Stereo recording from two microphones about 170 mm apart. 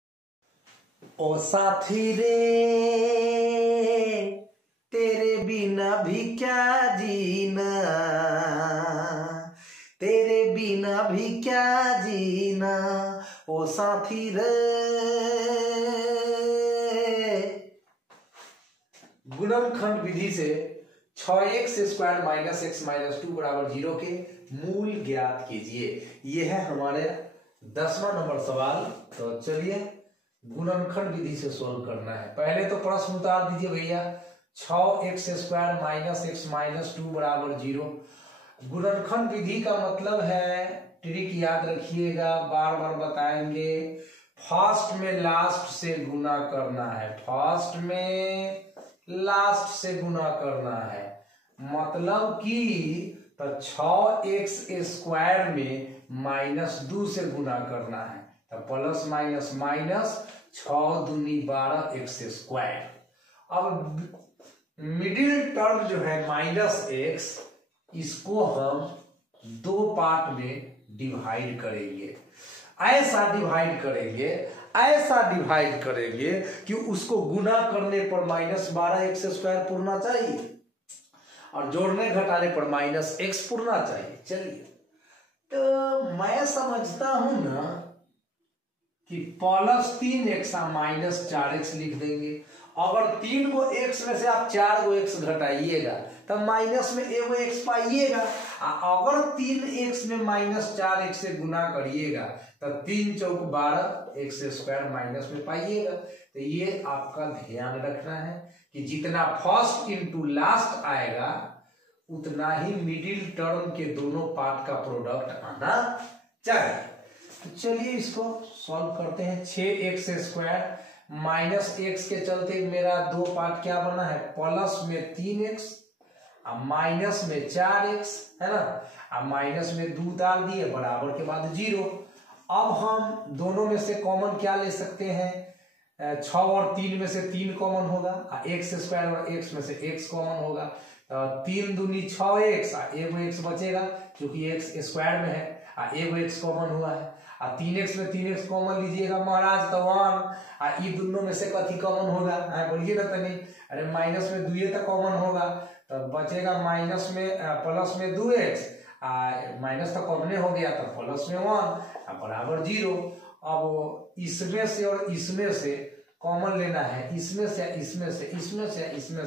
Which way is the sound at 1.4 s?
30° right (ahead or behind).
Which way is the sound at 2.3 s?
5° right (ahead or behind).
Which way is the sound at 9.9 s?
Centre (ahead or behind).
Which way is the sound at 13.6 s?
Centre (ahead or behind).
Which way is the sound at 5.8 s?
Centre (ahead or behind).